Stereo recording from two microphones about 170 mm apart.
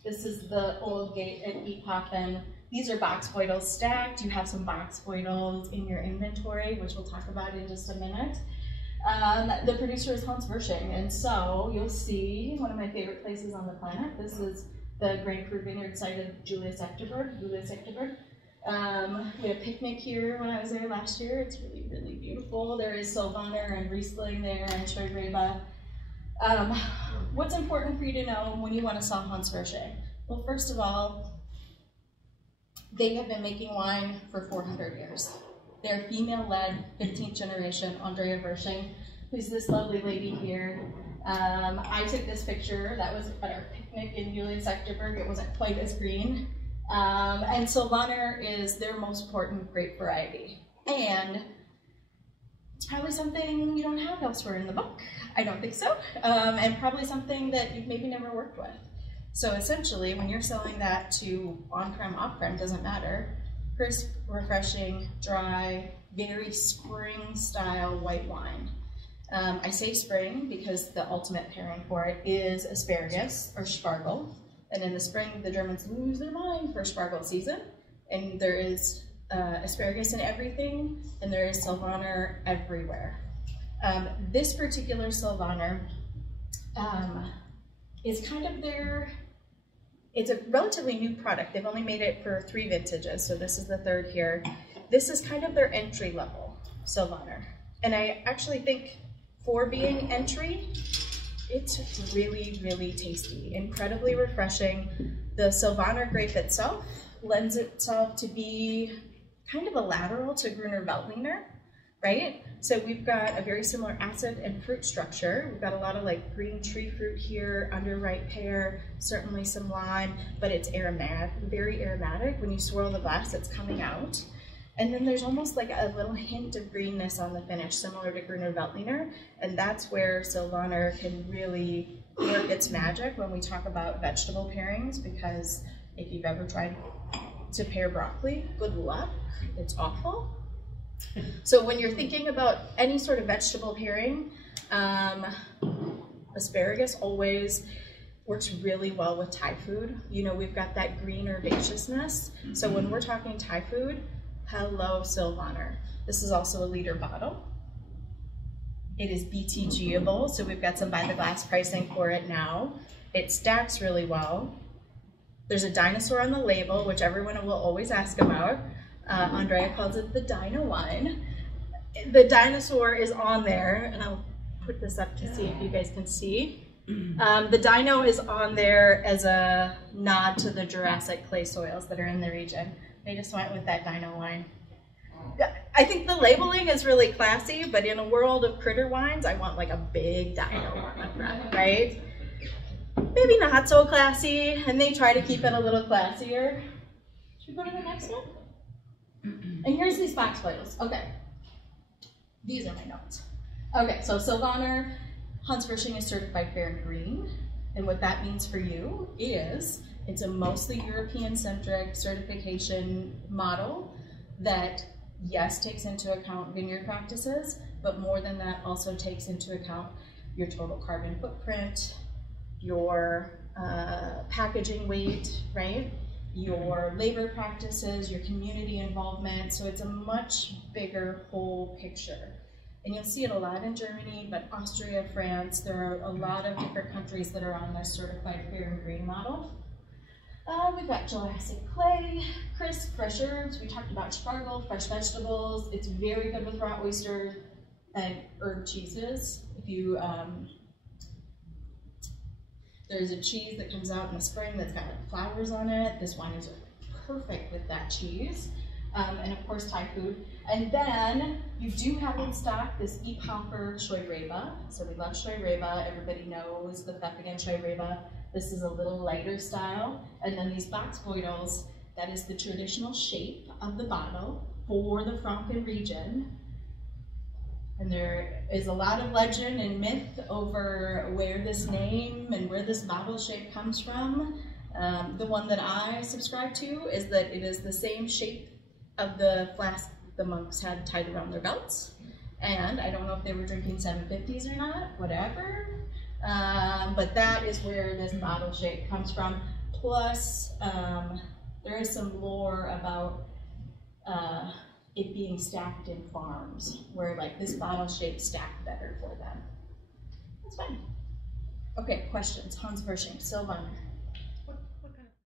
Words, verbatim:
This is the old gate at Eat Poffin. These are box foidles stacked. You have some box foidles in your inventory, which we'll talk about in just a minute. Um, the producer is Hans Wersching, and so you'll see one of my favorite places on the planet. This is the Grand Cru Vineyard site of Julius Echteberg. Julius Echteberg. Um, we had a picnic here when I was there last year. It's really, really beautiful. There is Sylvaner and Riesling there and Scheurebe. Um, what's important for you to know when you want to sell Hans Wersching? Well, first of all, they have been making wine for four hundred years. They're female-led, fifteenth generation, Andrea Wersching, who's this lovely lady here. Um, I took this picture. That was at our picnic in Julius Echteberg. It wasn't quite as green. Um, and Sylvaner is their most important grape variety. And it's probably something you don't have elsewhere in the book. I don't think so. Um, and probably something that you've maybe never worked with. So essentially, when you're selling that to on-prem, off-prem, doesn't matter. Crisp, refreshing, dry, very spring-style white wine. Um, I say spring because the ultimate pairing for it is asparagus or Spargel. And in the spring, the Germans lose their mind for Spargel season. And there is uh, asparagus in everything, and there is Sylvaner everywhere. Um, this particular Sylvaner um, is kind of their, it's a relatively new product. They've only made it for three vintages, so this is the third here. This is kind of their entry level Sylvaner. And I actually think for being entry, it's really, really tasty, incredibly refreshing. The Sylvaner grape itself lends itself to be kind of a lateral to Gruner Veltliner, right? So we've got a very similar acid and fruit structure. We've got a lot of like green tree fruit here, underripe pear, certainly some lime, but it's aromatic, very aromatic. When you swirl the glass, it's coming out. And then there's almost like a little hint of greenness on the finish, similar to Gruner Veltliner, and that's where Sylvaner can really work its magic when we talk about vegetable pairings, because if you've ever tried to pair broccoli, good luck, it's awful. So when you're thinking about any sort of vegetable pairing, um, asparagus always works really well with Thai food. You know, we've got that green herbaceousness, so when we're talking Thai food, hello Sylvaner. This is also a liter bottle. It is B T G-able, so we've got some by the glass pricing for it now. It stacks really well. There's a dinosaur on the label, which everyone will always ask about. Uh, Andrea calls it the Dino Wine. The dinosaur is on there, and I'll put this up to see if you guys can see. Um, the dino is on there as a nod to the Jurassic clay soils that are in the region. They just went with that Dino Wine. I think the labeling is really classy, but in a world of critter wines, I want like a big dino on the front, right? Maybe not so classy, and they try to keep it a little classier. Should we go to the next one? And here's these box photos. Okay. These are my notes. Okay, so Sylvaner Hunts Fishing is certified fair and green, and what that means for you is it's a mostly European-centric certification model that, yes, takes into account vineyard practices, but more than that also takes into account your total carbon footprint, your uh, packaging weight, right? Your labor practices, your community involvement. So it's a much bigger whole picture. And you'll see it a lot in Germany, but Austria, France, there are a lot of different countries that are on their certified fair and green model. Uh, we've got Jurassic clay, crisp, fresh herbs. We talked about spargel, fresh vegetables. It's very good with raw oysters and herb cheeses. If you, um, there's a cheese that comes out in the spring that's got flowers on it. This wine is perfect with that cheese. Um, and of course Thai food. And then you do have in stock this Epacher Scheurebe. So we love Scheurebe. Everybody knows the Pfeffigen Scheurebe. This is a little lighter style. And then these Boxbeutels, that is the traditional shape of the bottle for the Franken region. And there is a lot of legend and myth over where this name and where this bottle shape comes from. Um, the one that I subscribe to is that it is the same shape of the flask the monks had tied around their belts. And I don't know if they were drinking seven fifties or not, whatever. Um, but that is where this bottle shape comes from. Plus, um, there is some lore about uh, it being stacked in farms, where like this bottle shape stacked better for them. That's fine. Okay, questions. Hans Wersching, Sylvaner.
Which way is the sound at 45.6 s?
25° left (ahead or behind).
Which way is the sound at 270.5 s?
30° left (ahead or behind).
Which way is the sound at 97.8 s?
15° left (ahead or behind).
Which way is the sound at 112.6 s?
15° left (ahead or behind).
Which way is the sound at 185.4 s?
15° left (ahead or behind).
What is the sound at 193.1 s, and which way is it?
A woman's voice, 15° left (ahead or behind).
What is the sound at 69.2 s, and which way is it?
A woman's voice, 25° left (ahead or behind).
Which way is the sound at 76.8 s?
25° left (ahead or behind).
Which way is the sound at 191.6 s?
10° left (ahead or behind).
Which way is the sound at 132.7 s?
15° left (ahead or behind).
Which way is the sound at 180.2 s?
15° left (ahead or behind).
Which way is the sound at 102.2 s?
10° left (ahead or behind).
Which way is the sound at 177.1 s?
15° left (ahead or behind).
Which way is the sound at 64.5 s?
25° left (ahead or behind).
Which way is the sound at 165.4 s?
15° left (ahead or behind).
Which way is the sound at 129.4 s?
15° left (ahead or behind).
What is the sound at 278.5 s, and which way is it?
A woman's voice, 25° left (ahead or behind).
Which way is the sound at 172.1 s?
15° left (ahead or behind).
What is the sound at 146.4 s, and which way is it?
A woman's voice, 15° left (ahead or behind).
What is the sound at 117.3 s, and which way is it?
A woman's voice, 10° left (ahead or behind).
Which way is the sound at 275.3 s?
25° left (ahead or behind).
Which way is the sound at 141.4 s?
15° left (ahead or behind).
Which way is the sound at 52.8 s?
25° left (ahead or behind).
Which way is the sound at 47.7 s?
25° left (ahead or behind).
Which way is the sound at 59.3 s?
25° left (ahead or behind).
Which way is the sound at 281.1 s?
30° left (ahead or behind).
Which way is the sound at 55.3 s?
20° left (ahead or behind).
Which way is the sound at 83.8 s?
20° left (ahead or behind).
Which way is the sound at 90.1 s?
20° left (ahead or behind).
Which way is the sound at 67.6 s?
20° left (ahead or behind).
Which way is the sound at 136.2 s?
10° left (ahead or behind).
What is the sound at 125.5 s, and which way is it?
A woman's voice, 15° left (ahead or behind).